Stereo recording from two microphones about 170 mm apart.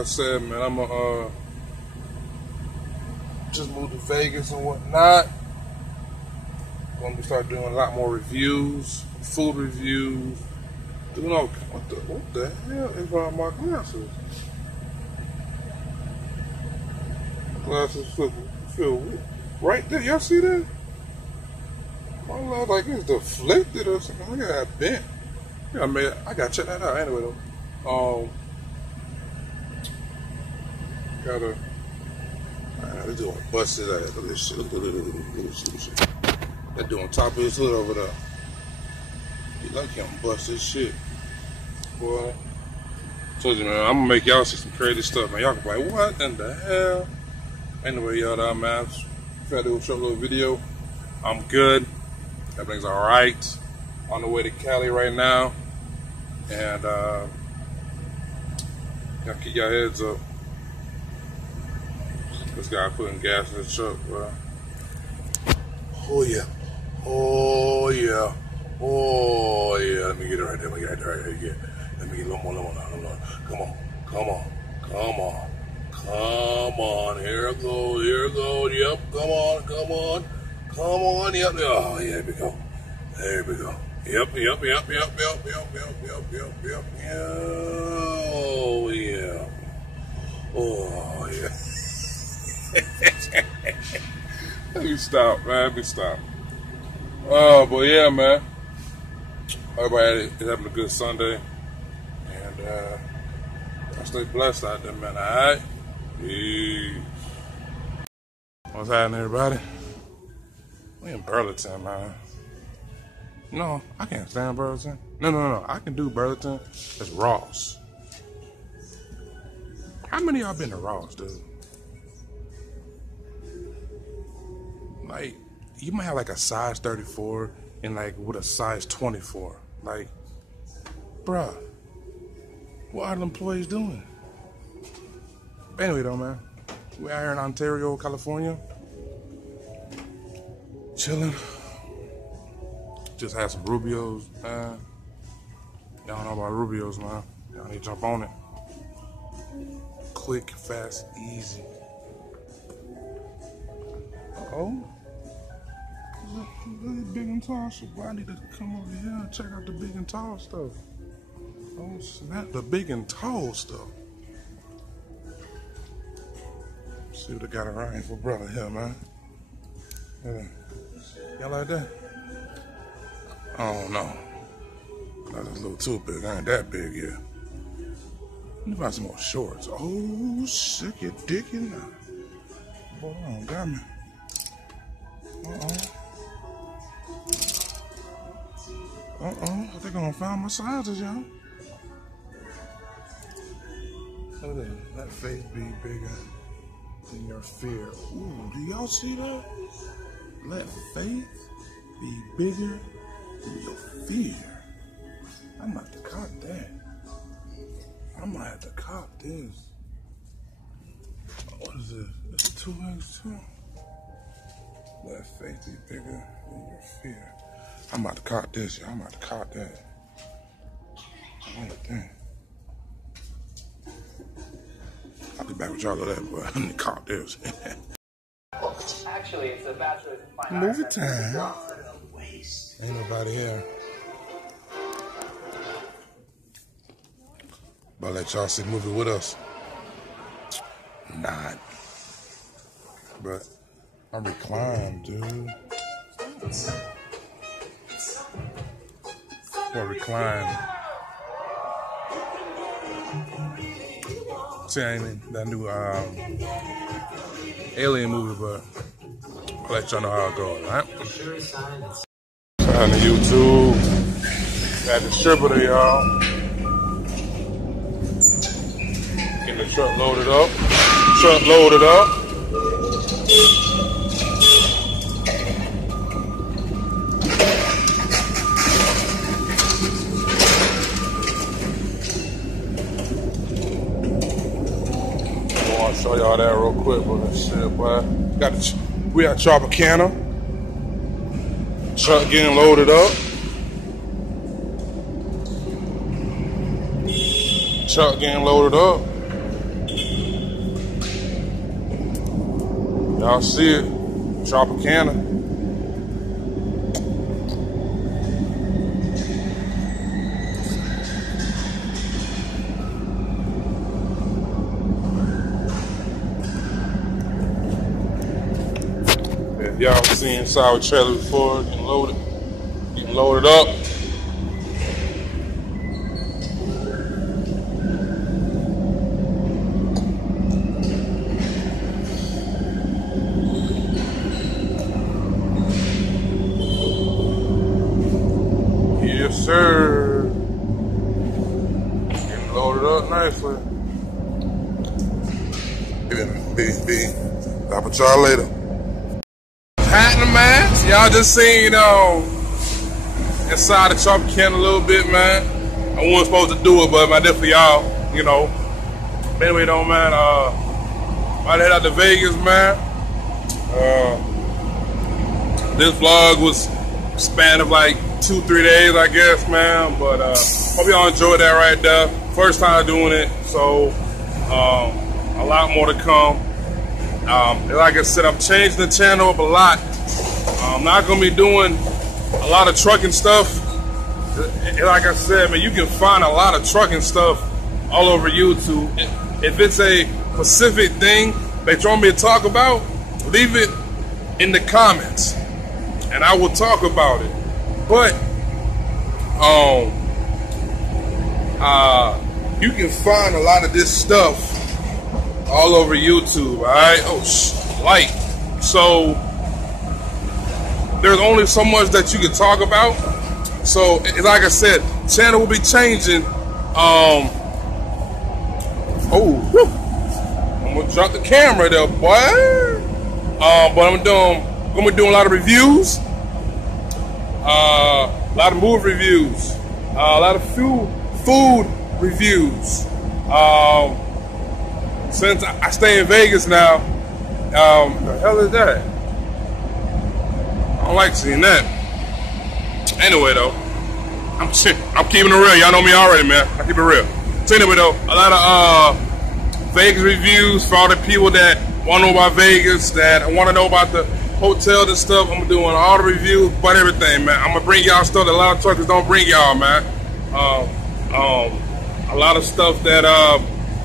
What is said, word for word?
I said, man, I'm gonna uh, just move to Vegas and whatnot. When we start doing a lot more reviews, food reviews, doing all what the what the hell is wrong with my glasses? Glasses feel, feel weird. Right there, y'all see that? My glass like it's deflected or something. Look at that bent. Yeah, I made. I gotta check that out anyway though. Um, gotta. They're doing busted ass. Look at this shit. Look at this shit. They're doing top of his hood over there. You like him bust this shit, boy. Told you, man. I'm gonna make y'all see some crazy stuff, man. Y'all can be like, what in the hell? Anyway, y'all, that man. Tried to do a short little video. I'm good. Everything's all right. On the way to Cali right now, and uh, gotta keep your heads up. This guy putting gas in his truck, bro. Oh yeah, oh yeah, oh yeah. Let me get it right there. Let me get it right there. Yeah. Let me get a little more, little more, little more. Come on, come on, come on, come on. Here it goes, here it goes. Yep, come on, come on, come on. Yep. Oh yeah, here we go. There we go. Yep, yep, yep, yep, yep, yep, yep, yep, yep, yep, yep. Oh yeah. Oh yeah. Let me stop, man. Let me stop. Oh, but yeah, man. Everybody is having a good Sunday. And uh, I stay blessed out there, man. All right? Peace. What's happening, everybody? We in Burlington, man. No, I can't stand Burlington. No, no, no. I can do Burlington. It's Ross. How many of y'all been to Ross, dude? Like, you might have like a size thirty-four and like with a size twenty-four. Like, bruh, what are the employees doing? But anyway though, man, we're out here in Ontario, California, chilling. Just had some Rubios, man. Y'all know about Rubios, man. Y'all need to jump on it. Quick, fast, easy. Uh-oh. Look at Big and Tall shit. Boy, I need to come over here and check out the Big and Tall stuff. Oh snap, the Big and Tall stuff. Let's see what they got around here for brother here, man. Y'all like that? Oh no. That's a little too big. I ain't that big yet. Let me find some more shorts. Oh, sick your dick in now. Boy, I don't got me. Uh-oh. Uh-oh. I think I'm gonna find my sizes, y'all. Look at that. That face be bigger than your fear. Ooh, do y'all see that? Let faith be bigger than your fear. I'm about to cop that. I'm gonna have to cop this. What is this? It's a two X two. Let faith be bigger than your fear. I'm about to cop this, y'all. I'm about to cop that. I like that. I'll be back with y'all on that, but I'm gonna cop this. Actually, it's a bachelor's in fine arts. Movie time. Ain't nobody here. But let y'all see the movie with us. Not. But I recline, dude. Or recline. See, I ain't that new um, Alien movie, but I'll let y'all know how it goes, right? On the YouTube, got the distributor, y'all. Getting the truck loaded up. Truck loaded up. Show y'all that real quick, but that shit, boy. Got the, we got Tropicana. Truck getting loaded up. Truck getting loaded up. Y'all see it? Tropicana. Y'all seen Sour trailer before, getting loaded, getting loaded up. Yes, sir. Getting loaded up nicely. Be, be. I'll put y'all later. Happening, man. Y'all just seen um inside the Tropicana a little bit, man. I wasn't supposed to do it, but I did for y'all, you know. But anyway, though, man. Uh, I head out to Vegas, man. Uh, this vlog was a span of like two, three days, I guess, man. But uh, hope y'all enjoyed that right there. First time doing it, so um, a lot more to come. Um, like I said, I'm changing the channel up a lot. I'm not gonna be doing a lot of trucking stuff. Like I said, man, you can find a lot of trucking stuff all over YouTube. If it's a specific thing that you want me to talk about, leave it in the comments, and I will talk about it. But um, uh, you can find a lot of this stuff all over YouTube, all right? Oh, sh light. So there's only so much that you can talk about. So, like I said, channel will be changing. Um, oh, whew. I'm gonna drop the camera there, boy. Um, but I'm doing, gonna be doing a lot of reviews, uh, a lot of movie reviews, uh, a lot of food food reviews. Um, Since I stay in Vegas now, um, the hell is that? I don't like seeing that. Anyway, though, I'm I'm keeping it real. Y'all know me already, man. I keep it real. So anyway, though, a lot of uh, Vegas reviews for all the people that want to know about Vegas, that want to know about the hotels and stuff. I'm doing all the reviews about everything, man. I'm gonna bring y'all stuff that a lot of truckers don't bring y'all, man. Um, um, a lot of stuff that. Uh,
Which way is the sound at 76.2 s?
5° left (ahead or behind).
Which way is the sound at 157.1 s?
Centre (ahead or behind).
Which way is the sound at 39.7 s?
40° left (ahead or behind).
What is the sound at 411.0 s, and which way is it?
A man's voice, centre (ahead or behind).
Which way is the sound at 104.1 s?
20° right (ahead or behind).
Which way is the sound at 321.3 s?
30° left (ahead or behind).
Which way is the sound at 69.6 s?
10° left (ahead or behind).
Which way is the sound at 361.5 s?
Centre (ahead or behind).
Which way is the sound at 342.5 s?
20° right (ahead or behind).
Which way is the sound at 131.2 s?
5° right (ahead or behind).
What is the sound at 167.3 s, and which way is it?
Speech, 5° right (ahead or behind).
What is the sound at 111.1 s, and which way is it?
A man's voice, 5° right (ahead or behind).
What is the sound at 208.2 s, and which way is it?
Music, 15° left (ahead or behind).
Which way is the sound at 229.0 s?
35° right (ahead or behind).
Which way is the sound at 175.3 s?
Centre (ahead or behind).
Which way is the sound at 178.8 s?
5° right (ahead or behind).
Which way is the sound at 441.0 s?
Centre (ahead or behind).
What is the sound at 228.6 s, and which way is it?
Music, 20° right (ahead or behind).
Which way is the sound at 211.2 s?
10° left (ahead or behind).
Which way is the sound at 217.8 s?
15° left (ahead or behind).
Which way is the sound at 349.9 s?
Centre (ahead or behind).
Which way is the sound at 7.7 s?
10° right (ahead or behind).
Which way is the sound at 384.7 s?
5° right (ahead or behind).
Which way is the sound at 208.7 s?
15° left (ahead or behind).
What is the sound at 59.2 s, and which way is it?
Speech, 5° right (ahead or behind).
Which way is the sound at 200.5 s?
25° left (ahead or behind).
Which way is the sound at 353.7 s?
Centre (ahead or behind).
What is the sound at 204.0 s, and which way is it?
Speech, 25° left (ahead or behind).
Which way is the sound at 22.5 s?
5° right (ahead or behind).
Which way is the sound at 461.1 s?
10° right (ahead or behind).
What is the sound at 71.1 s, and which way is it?
A man's voice, 10° right (ahead or behind).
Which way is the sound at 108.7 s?
10° right (ahead or behind).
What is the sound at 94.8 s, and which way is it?
Speech, centre (ahead or behind).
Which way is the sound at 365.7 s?
Centre (ahead or behind).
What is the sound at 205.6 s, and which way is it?
Speech, 15° left (ahead or behind).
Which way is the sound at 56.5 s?
Centre (ahead or behind).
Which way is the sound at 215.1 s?
10° left (ahead or behind).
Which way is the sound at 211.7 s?
15° left (ahead or behind).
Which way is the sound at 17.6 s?
10° right (ahead or behind).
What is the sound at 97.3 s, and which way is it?
Speech, 5° left (ahead or behind).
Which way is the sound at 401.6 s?
5° right (ahead or behind).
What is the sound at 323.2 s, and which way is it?
Speech, 10° right (ahead or behind).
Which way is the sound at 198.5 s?
25° left (ahead or behind).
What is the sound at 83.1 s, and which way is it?
A man's voice, centre (ahead or behind).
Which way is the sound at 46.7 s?
Centre (ahead or behind).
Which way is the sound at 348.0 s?
Centre (ahead or behind).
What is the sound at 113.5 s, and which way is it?
A man's voice, 15° right (ahead or behind).